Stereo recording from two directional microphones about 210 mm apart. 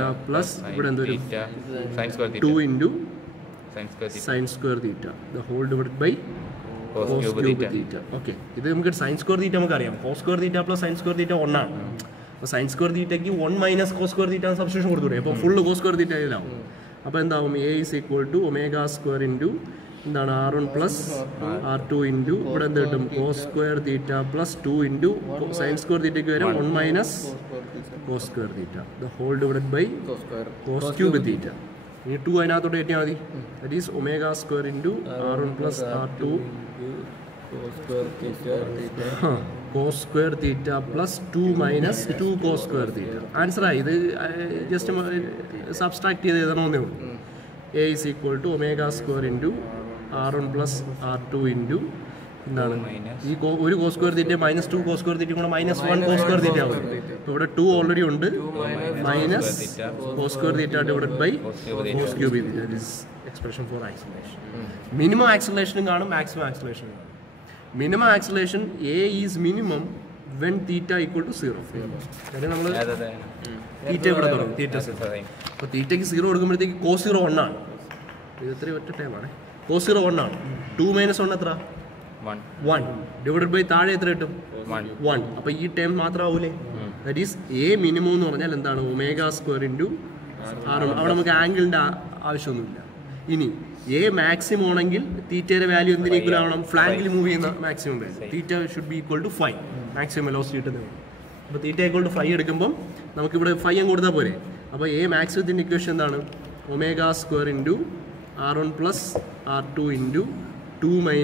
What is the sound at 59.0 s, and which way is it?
A man's voice, 75° right (ahead or behind).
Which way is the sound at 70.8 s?
70° right (ahead or behind).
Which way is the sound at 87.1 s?
70° right (ahead or behind).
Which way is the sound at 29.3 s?
70° right (ahead or behind).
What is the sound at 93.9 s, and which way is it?
A man's voice, 75° right (ahead or behind).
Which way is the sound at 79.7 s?
75° right (ahead or behind).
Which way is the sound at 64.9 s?
75° right (ahead or behind).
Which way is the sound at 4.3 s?
75° right (ahead or behind).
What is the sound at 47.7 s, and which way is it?
A man's voice, 75° right (ahead or behind).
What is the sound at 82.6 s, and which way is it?
Speech, 70° right (ahead or behind).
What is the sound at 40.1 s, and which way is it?
Speech, 75° right (ahead or behind).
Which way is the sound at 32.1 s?
75° right (ahead or behind).